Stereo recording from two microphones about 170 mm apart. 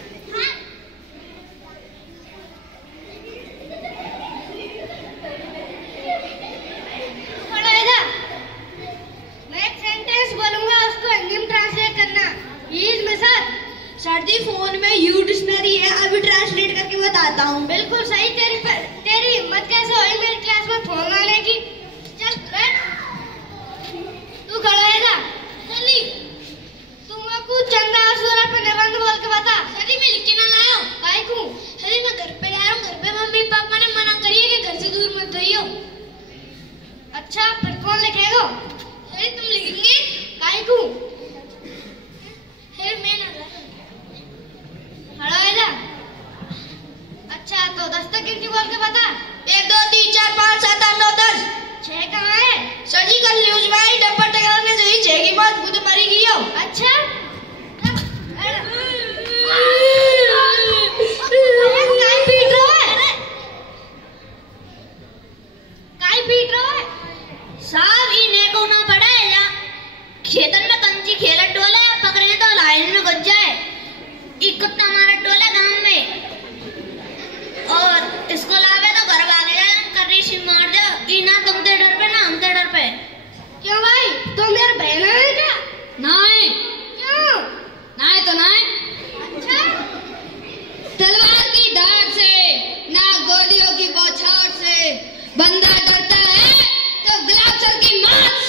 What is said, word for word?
Sir जी phone में U dictionary है, अभी ट्रांसलेट करके बताता हूँ। बिल्कुल सही। तेरी तेरी हिम्मत कैसे हुई मेरी क्लास में फोन लाने की? चल बैठ। तू खड़ा है ना? जल्दी तुम कुछ चंदा और सूरज पर निबंध बोल के बता। सर जी मैं लिख के ना लाया हूँ। काहे को? सर जी मैं घर पे लाया हूँ। घर पे मम्मी पापा ने मना करी है कि घर से दूर मत रहियो। अच्छा फिर कौन लिखेगा? सर जी तुम लिखेंगे? काहे को? सर मैं ना खड़ा है जा। अच्छा तो दस तक गिनती बोल के बता। एक दो तीन चार पाँच सात आठ नौ दस। छह कहाँ है? सर जी कल न्यूज में आई डब्बा टकराने से ही छह की बात खुद मरी गई हो। अच्छा काय पीट रहा है? काय पीट रहा है? साहब इन्हें को ना पड़ा है या खेतन में कंची खेलत डोला पकड़े तो लाइन में घुस जाए। एक कुत्ता मारा टोला गांव में और इसको लावे तो घर भागे जाए कर्री सी मार दो। इना तुम ते डर पे ना हम ते डर पे। क्यों भाई तुम मेरा बहन है क्या? नहीं। क्यों? नहीं तो नहीं। अच्छा तलवार की धार से ना गोलियों की बौछार से बंदा डरता है तो ग्लासर की मार से।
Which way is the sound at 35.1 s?
25° right (ahead or behind).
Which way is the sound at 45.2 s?
25° right (ahead or behind).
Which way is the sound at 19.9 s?
35° right (ahead or behind).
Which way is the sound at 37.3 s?
25° right (ahead or behind).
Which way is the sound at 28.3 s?
25° right (ahead or behind).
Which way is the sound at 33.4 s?
25° right (ahead or behind).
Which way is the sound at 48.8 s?
25° right (ahead or behind).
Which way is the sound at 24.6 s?
25° right (ahead or behind).